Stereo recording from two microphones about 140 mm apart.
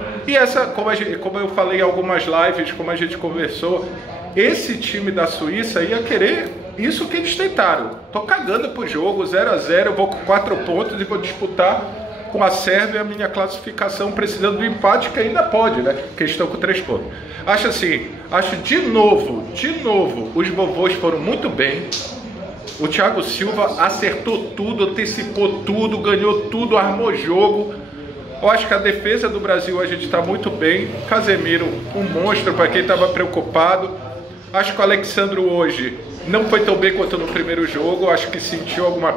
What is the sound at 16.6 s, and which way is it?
A man's voice, 5° left (ahead or behind).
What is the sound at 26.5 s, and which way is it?
A man's voice, 15° left (ahead or behind).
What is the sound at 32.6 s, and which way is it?
A man's voice, 5° left (ahead or behind).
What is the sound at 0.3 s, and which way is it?
A man's voice, 5° left (ahead or behind).